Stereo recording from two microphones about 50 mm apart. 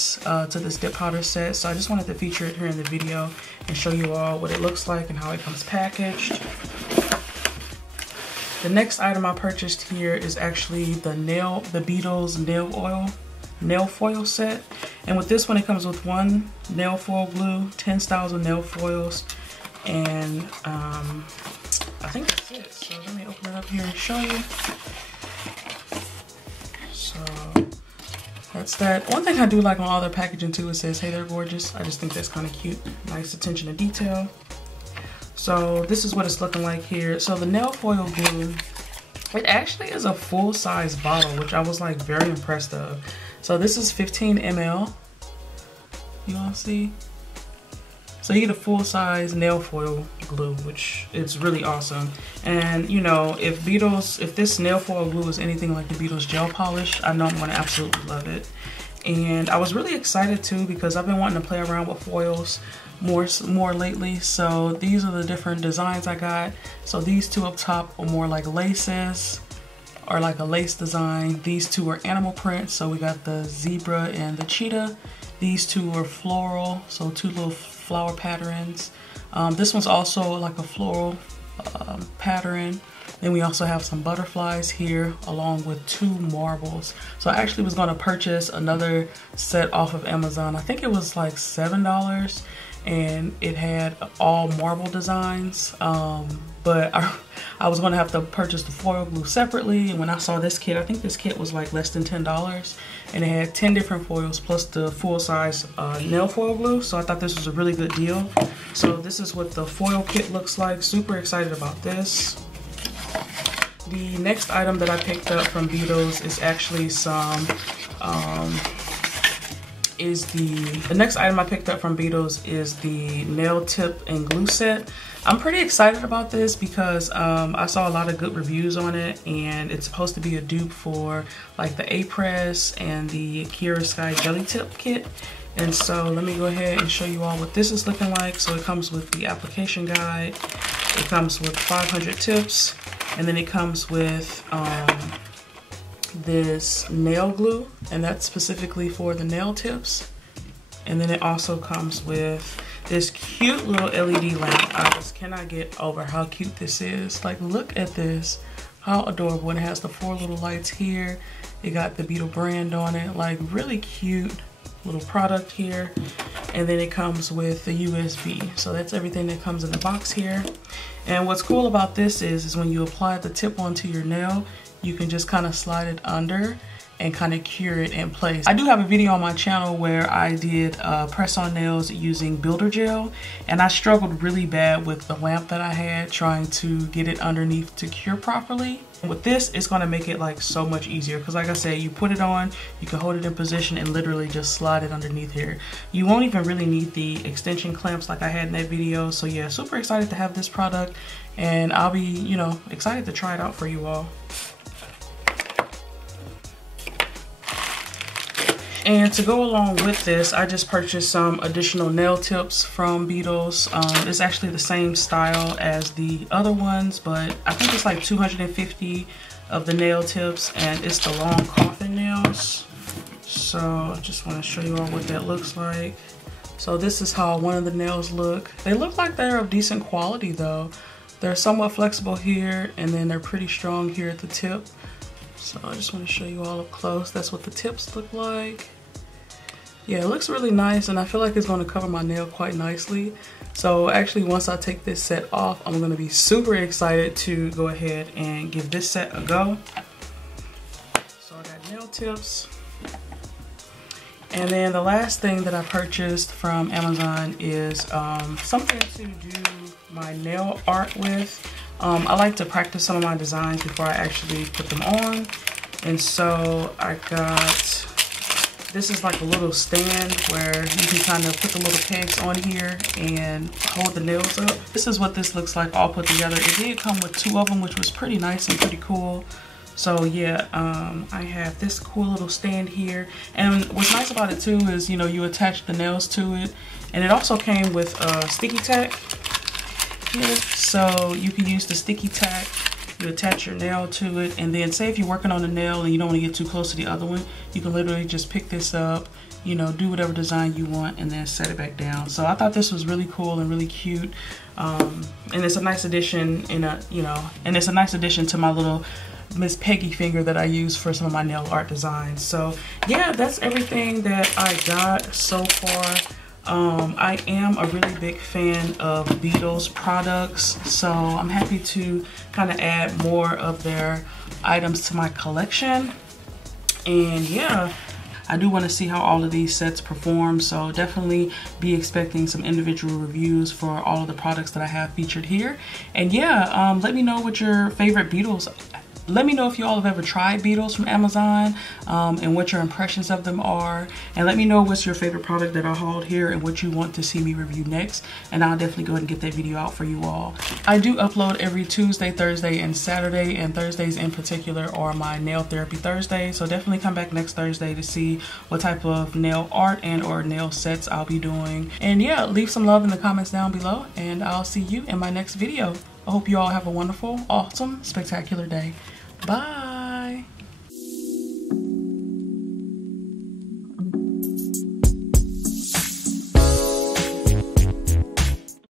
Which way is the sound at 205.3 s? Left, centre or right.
Centre.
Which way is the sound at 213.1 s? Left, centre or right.
Centre.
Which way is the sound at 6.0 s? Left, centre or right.
Centre.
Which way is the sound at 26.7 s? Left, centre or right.
Centre.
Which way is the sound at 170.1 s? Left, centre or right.
Centre.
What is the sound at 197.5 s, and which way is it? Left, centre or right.
Speech, left.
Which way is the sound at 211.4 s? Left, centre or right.
Centre.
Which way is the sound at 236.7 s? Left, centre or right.
Centre.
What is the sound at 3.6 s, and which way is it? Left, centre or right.
Speech, centre.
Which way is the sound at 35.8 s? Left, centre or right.
Centre.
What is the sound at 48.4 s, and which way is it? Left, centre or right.
Speech, centre.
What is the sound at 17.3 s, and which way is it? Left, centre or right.
Speech, centre.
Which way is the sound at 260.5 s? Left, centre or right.
Centre.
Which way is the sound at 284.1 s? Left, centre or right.
Centre.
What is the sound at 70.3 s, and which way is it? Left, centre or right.
Speech, centre.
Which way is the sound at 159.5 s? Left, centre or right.
Centre.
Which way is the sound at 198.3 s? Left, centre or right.
Centre.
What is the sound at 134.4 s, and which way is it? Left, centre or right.
Speech, centre.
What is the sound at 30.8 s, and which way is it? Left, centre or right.
Speech, centre.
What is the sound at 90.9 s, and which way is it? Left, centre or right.
Speech, centre.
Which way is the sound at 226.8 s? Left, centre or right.
Centre.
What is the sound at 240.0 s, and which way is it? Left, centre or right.
Speech, centre.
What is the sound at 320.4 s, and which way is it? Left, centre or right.
Speech, centre.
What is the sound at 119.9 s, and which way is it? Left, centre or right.
Speech, centre.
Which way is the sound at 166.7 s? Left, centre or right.
Centre.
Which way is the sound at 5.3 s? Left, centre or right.
Centre.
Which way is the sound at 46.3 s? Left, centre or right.
Centre.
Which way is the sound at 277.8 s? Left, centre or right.
Centre.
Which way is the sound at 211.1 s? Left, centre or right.
Centre.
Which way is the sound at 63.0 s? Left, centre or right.
Centre.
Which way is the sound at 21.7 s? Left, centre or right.
Centre.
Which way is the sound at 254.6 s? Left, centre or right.
Centre.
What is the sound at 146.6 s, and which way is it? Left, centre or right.
Speech, centre.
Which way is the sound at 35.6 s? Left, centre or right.
Centre.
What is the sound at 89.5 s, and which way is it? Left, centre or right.
Speech, centre.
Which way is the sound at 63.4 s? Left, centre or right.
Centre.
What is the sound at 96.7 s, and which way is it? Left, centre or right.
Speech, centre.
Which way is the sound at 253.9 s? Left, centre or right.
Centre.